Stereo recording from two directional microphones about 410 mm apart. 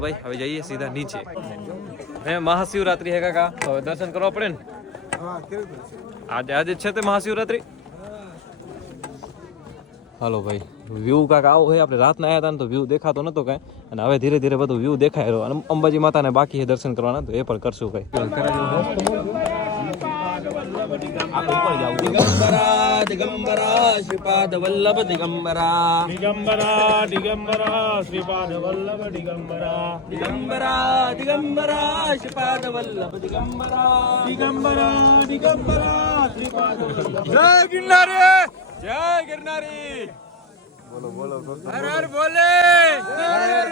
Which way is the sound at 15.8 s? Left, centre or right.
Left.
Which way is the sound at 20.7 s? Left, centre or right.
Centre.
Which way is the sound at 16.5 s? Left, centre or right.
Centre.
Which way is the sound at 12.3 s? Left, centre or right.
Centre.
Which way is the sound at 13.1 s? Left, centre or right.
Centre.